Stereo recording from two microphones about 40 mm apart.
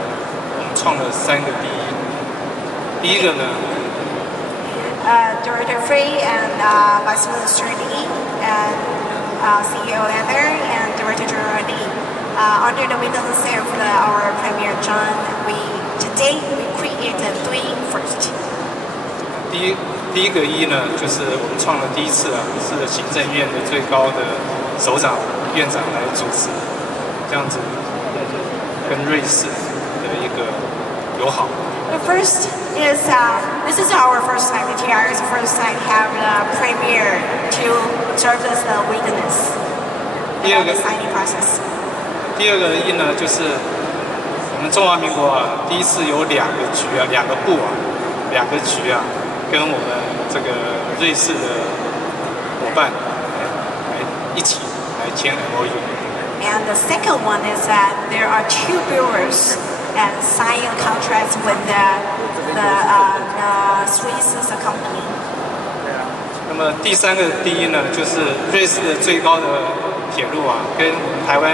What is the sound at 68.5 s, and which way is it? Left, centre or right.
A woman's voice, centre.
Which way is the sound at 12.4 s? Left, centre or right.
Centre.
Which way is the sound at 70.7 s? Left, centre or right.
Centre.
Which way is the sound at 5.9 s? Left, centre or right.
Centre.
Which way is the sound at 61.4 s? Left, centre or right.
Centre.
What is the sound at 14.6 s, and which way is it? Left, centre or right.
Speech, centre.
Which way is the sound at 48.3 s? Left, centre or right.
Centre.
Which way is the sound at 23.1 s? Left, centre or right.
Centre.